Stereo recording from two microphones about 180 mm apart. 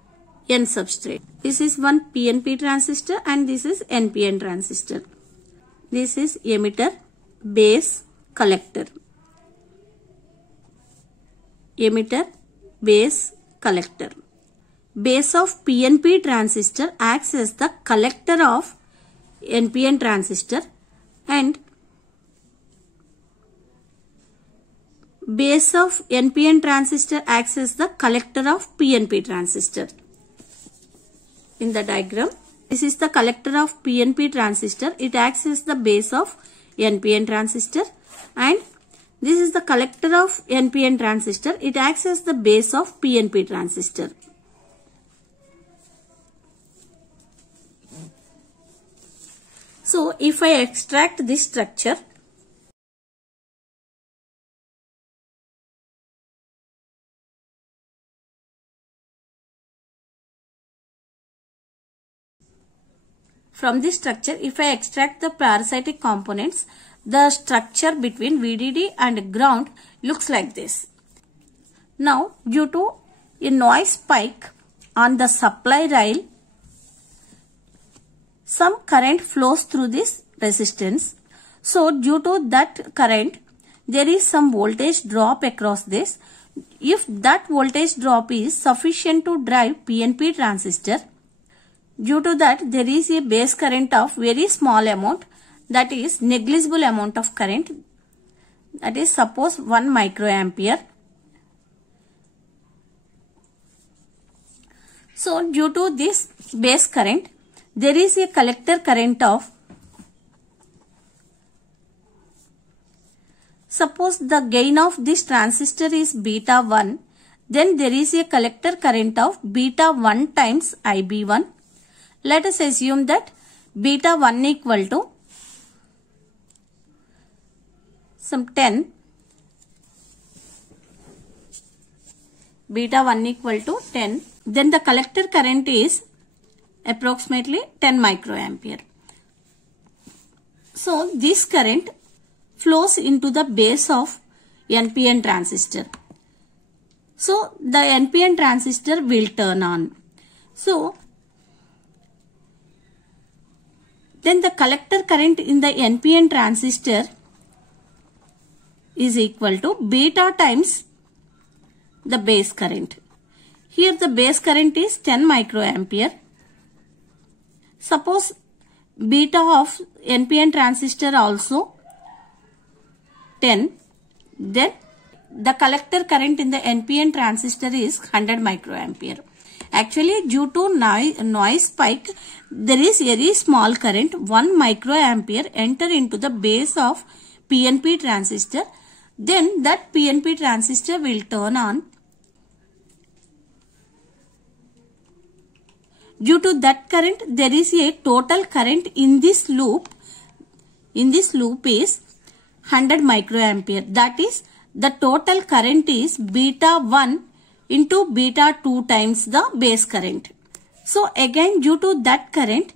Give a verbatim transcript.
N substrate. This is one P N P transistor and this is N P N transistor. This is emitter, base, collector. Emitter, base, collector. Base of P N P transistor acts as the collector of N P N transistor, and base of N P N transistor acts as the collector of P N P transistor. In the diagram, this is the collector of P N P transistor. It acts as the base of N P N transistor, and this is the collector of N P N transistor. It acts as the base of P N P transistor. So, if I extract this structure, from this structure, if I extract the parasitic components, the structure between V D D and ground looks like this. Now, due to a noise spike on the supply rail, some current flows through this resistance. So, due to that current, there is some voltage drop across this. If that voltage drop is sufficient to drive P N P transistor, due to that there is a base current of very small amount, that is negligible amount of current, that is suppose one microampere. So, due to this base current, there is a collector current of, suppose the gain of this transistor is beta one, then there is a collector current of beta one times I B one. Let us assume that beta one equal to some ten, beta one equal to ten, then the collector current is approximately ten microampere. So, this current flows into the base of N P N transistor. So, the N P N transistor will turn on. So, then the collector current in the N P N transistor is equal to beta times the base current. Here the base current is ten microampere. Suppose beta of N P N transistor also ten, then the collector current in the N P N transistor is one hundred microampere. Actually, due to noise, noise spike, there is very small current, one microampere enter into the base of P N P transistor. Then that P N P transistor will turn on. Due to that current, there is a total current in this loop. In this loop is one hundred microampere. That is, the total current is beta one into beta two times the base current. So, again due to that current,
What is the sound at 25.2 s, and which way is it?
A woman's voice, centre (ahead or behind).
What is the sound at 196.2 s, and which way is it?
A woman's voice, 10° right (ahead or behind).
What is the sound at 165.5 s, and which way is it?
A woman's voice, 15° right (ahead or behind).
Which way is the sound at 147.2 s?
20° right (ahead or behind).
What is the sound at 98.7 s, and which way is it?
A woman's voice, 10° right (ahead or behind).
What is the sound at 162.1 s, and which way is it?
A woman's voice, 15° right (ahead or behind).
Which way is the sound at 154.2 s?
15° right (ahead or behind).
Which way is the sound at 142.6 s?
15° right (ahead or behind).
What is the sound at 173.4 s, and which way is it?
A woman's voice, 10° right (ahead or behind).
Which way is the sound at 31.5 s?
10° right (ahead or behind).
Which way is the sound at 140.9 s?
15° right (ahead or behind).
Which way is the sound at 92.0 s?
10° right (ahead or behind).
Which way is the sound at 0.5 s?
Centre (ahead or behind).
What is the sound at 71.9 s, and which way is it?
Speech, 10° right (ahead or behind).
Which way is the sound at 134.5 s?
15° right (ahead or behind).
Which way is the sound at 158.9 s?
15° right (ahead or behind).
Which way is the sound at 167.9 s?
15° right (ahead or behind).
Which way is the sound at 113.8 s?
10° right (ahead or behind).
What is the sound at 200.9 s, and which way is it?
A woman's voice, 20° right (ahead or behind).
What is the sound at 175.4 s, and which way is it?
A woman's voice, 10° right (ahead or behind).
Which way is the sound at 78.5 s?
10° right (ahead or behind).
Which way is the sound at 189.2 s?
15° right (ahead or behind).